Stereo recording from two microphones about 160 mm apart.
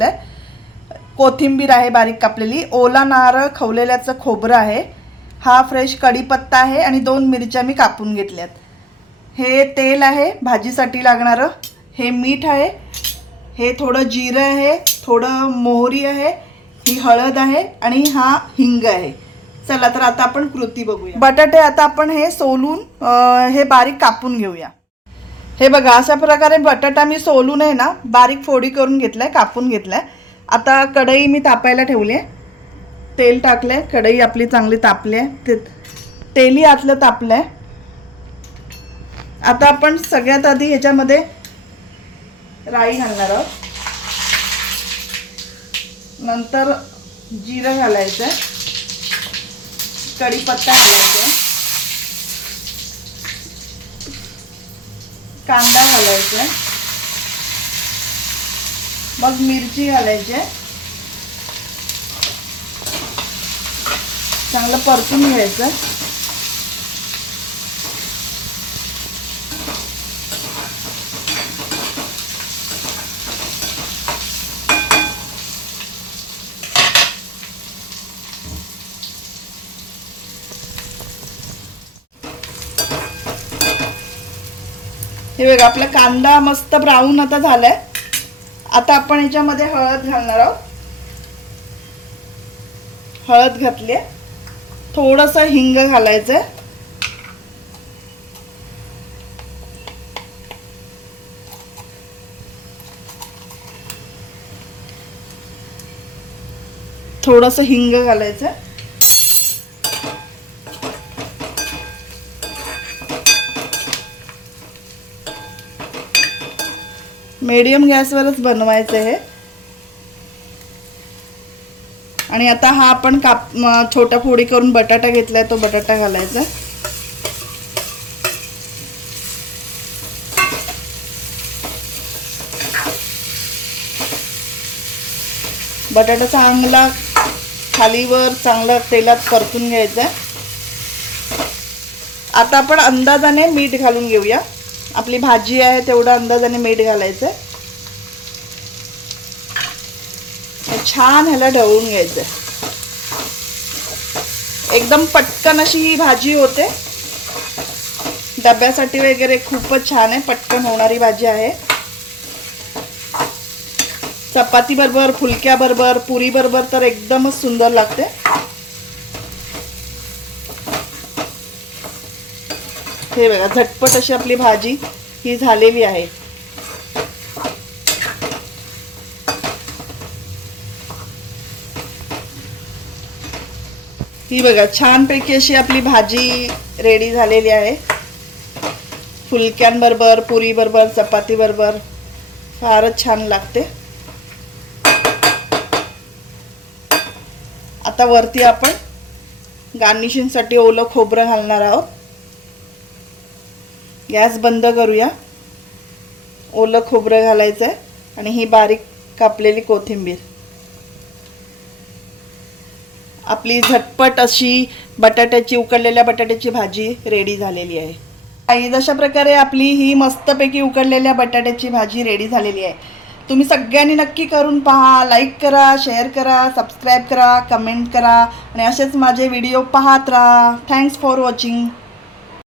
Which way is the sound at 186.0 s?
60° left (ahead or behind).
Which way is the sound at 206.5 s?
65° left (ahead or behind).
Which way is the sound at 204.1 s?
50° left (ahead or behind).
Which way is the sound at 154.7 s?
30° left (ahead or behind).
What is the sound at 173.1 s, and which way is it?
Speech, 40° left (ahead or behind).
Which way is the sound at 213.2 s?
45° left (ahead or behind).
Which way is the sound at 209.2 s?
65° left (ahead or behind).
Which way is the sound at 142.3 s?
30° left (ahead or behind).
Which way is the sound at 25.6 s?
30° left (ahead or behind).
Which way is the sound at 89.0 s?
60° left (ahead or behind).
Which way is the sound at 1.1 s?
35° left (ahead or behind).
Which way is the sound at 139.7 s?
45° left (ahead or behind).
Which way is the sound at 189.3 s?
50° left (ahead or behind).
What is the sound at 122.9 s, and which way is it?
A woman's voice, 35° left (ahead or behind).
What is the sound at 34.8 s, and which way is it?
Speech, 70° left (ahead or behind).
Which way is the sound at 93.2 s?
45° left (ahead or behind).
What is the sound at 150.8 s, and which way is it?
Speech, 40° left (ahead or behind).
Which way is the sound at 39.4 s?
90° left.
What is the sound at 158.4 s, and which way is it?
Stir, 30° left (ahead or behind).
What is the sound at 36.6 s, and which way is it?
A woman's voice, 50° left (ahead or behind).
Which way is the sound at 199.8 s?
55° left (ahead or behind).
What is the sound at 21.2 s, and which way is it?
Speech, 15° left (ahead or behind).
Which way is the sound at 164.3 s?
45° left (ahead or behind).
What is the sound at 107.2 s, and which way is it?
Speech, 45° left (ahead or behind).